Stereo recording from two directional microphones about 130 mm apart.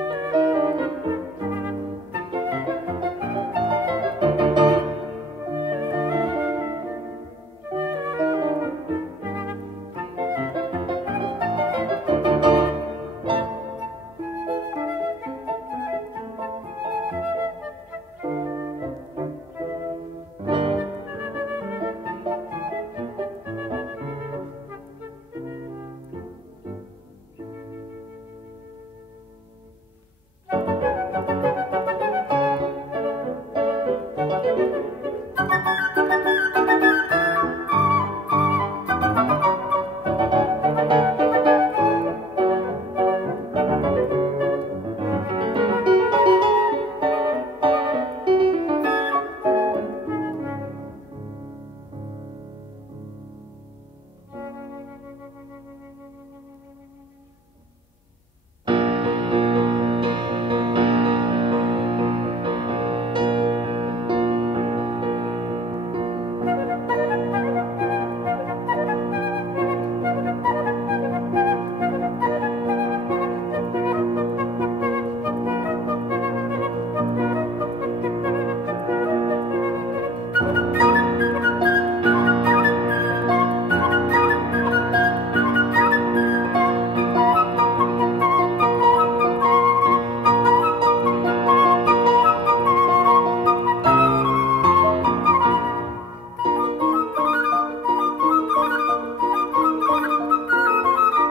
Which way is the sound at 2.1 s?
35° right (ahead or behind).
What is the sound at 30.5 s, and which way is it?
Flute, 40° right (ahead or behind).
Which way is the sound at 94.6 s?
40° right (ahead or behind).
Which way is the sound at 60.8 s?
45° right (ahead or behind).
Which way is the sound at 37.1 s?
40° right (ahead or behind).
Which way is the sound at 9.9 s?
35° right (ahead or behind).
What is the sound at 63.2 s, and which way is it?
Music, 40° right (ahead or behind).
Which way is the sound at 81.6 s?
40° right (ahead or behind).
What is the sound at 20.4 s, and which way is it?
Music, 40° right (ahead or behind).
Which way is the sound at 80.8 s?
40° right (ahead or behind).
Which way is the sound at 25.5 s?
25° right (ahead or behind).